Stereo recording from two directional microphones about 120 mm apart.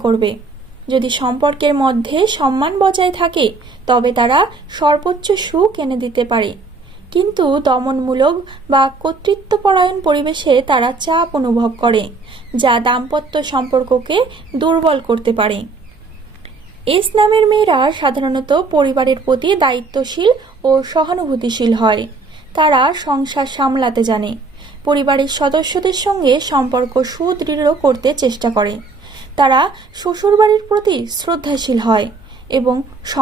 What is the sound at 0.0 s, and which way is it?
Speech, 40° right (ahead or behind).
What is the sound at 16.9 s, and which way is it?
A woman's voice, 45° right (ahead or behind).